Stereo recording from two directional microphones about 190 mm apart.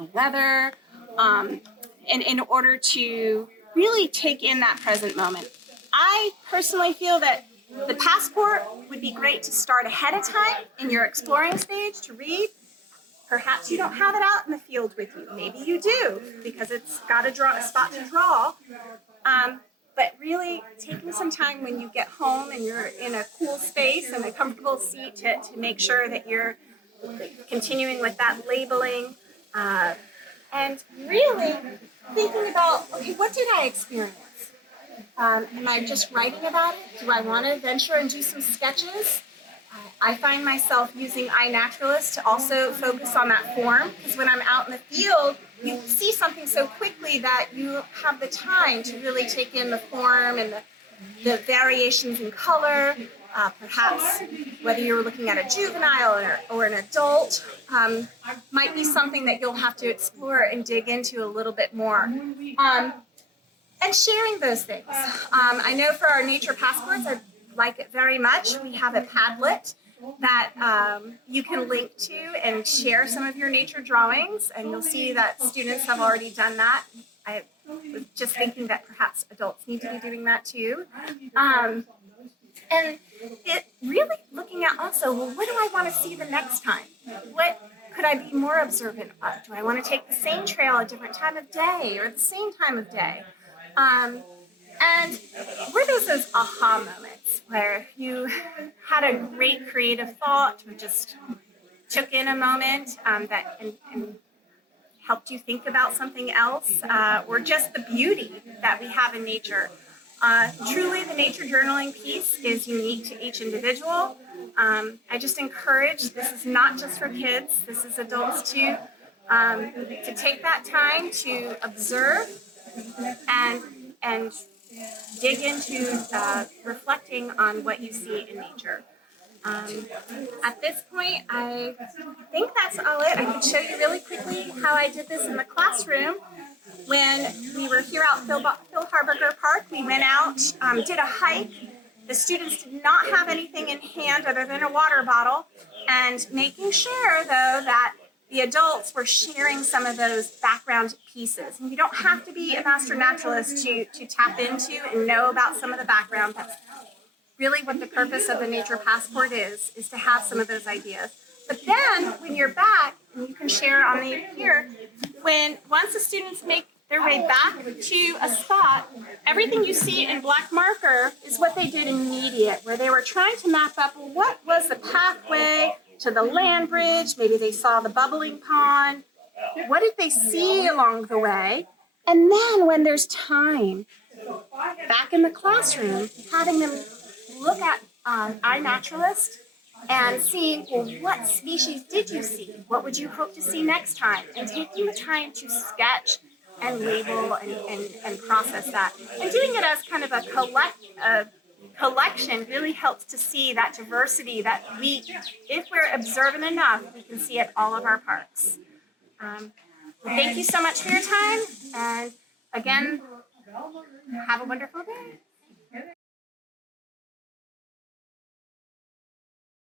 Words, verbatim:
weather, um, and in order to really take in that present moment. I personally feel that the passport would be great to start ahead of time in your exploring stage to read. Perhaps you don't have it out in the field with you. Maybe you do, because it's got a, draw, a spot to draw. Um, but really taking some time when you get home and you're in a cool space and a comfortable seat to, to make sure that you're continuing with that labeling. Uh, and really thinking about, okay, what did I experience? Um, am I just writing about it? Do I want to venture and do some sketches? Uh, I find myself using iNaturalist to also focus on that form, because when I'm out in the field, you see something so quickly that you have the time to really take in the form and the, the variations in color, uh, perhaps whether you're looking at a juvenile or, or an adult, um, might be something that you'll have to explore and dig into a little bit more. Um, and sharing those things. Um, I know for our nature passports, I like it very much. We have a Padlet that um, you can link to and share some of your nature drawings, and you'll see that students have already done that. I was just thinking that perhaps adults need to be doing that too. Um, and it really looking at also, well, what do I want to see the next time? What could I be more observant of? Do I want to take the same trail at a different time of day or the same time of day? Um, and were those those aha moments where you had a great creative thought or just took in a moment um, that and, and helped you think about something else, uh, or just the beauty that we have in nature? Uh, truly, the nature journaling piece is unique to each individual. Um, I just encourage, this is not just for kids, this is adults too, um, to take that time to observe and and dig into uh, reflecting on what you see in nature. Um, at this point, I think that's all it. I could show you really quickly how I did this in the classroom. When we were here out Phil, Phil Harberger Park, we went out, um, did a hike. The students did not have anything in hand other than a water bottle, and making sure, though, that the adults were sharing some of those background pieces. And you don't have to be a master naturalist to, to tap into and know about some of the background. That's really what the purpose of the Nature Passport is, is to have some of those ideas. But then when you're back, and you can share on the here, when once the students make their way back to a spot, everything you see in black marker is what they did immediate, where they were trying to map up, well, what was the pathway to the land bridge? Maybe they saw the bubbling pond. What did they see along the way? And then when there's time, back in the classroom, having them look at uh, iNaturalist and seeing, well, what species did you see? What would you hope to see next time? And taking the time to sketch and label and, and, and process that. And doing it as kind of a collect, uh, collection really helps to see that diversity that we, if we're observant enough, we can see at all of our parks. Um, thank you so much for your time. And again, have a wonderful day.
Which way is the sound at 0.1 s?
25° right (ahead or behind).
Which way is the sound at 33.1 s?
30° right (ahead or behind).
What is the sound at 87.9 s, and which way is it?
A woman's voice, 10° right (ahead or behind).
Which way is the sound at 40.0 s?
20° right (ahead or behind).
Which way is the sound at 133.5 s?
15° right (ahead or behind).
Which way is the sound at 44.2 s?
10° right (ahead or behind).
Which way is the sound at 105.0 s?
15° right (ahead or behind).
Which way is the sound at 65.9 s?
15° right (ahead or behind).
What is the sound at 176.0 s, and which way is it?
Speech, 20° right (ahead or behind).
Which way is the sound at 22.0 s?
15° right (ahead or behind).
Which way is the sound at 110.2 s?
10° right (ahead or behind).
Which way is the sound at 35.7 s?
25° right (ahead or behind).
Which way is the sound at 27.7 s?
5° right (ahead or behind).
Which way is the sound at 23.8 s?
10° right (ahead or behind).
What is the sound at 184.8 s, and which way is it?
A woman's voice, 35° right (ahead or behind).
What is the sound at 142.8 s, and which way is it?
Speech, 15° right (ahead or behind).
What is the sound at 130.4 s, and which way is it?
A woman's voice, 5° right (ahead or behind).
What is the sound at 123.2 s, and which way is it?
A woman's voice, 10° right (ahead or behind).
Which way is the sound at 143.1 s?
5° right (ahead or behind).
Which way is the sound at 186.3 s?
20° right (ahead or behind).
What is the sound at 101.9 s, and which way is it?
A woman's voice, 10° right (ahead or behind).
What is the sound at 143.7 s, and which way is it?
Speech, 15° right (ahead or behind).